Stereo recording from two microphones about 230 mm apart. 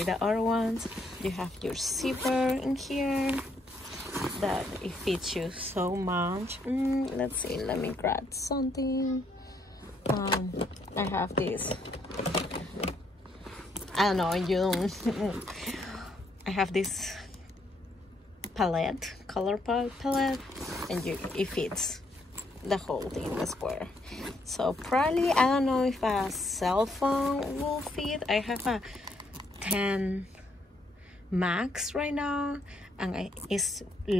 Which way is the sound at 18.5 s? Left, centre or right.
Centre.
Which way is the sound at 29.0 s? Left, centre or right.
Centre.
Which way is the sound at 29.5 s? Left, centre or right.
Centre.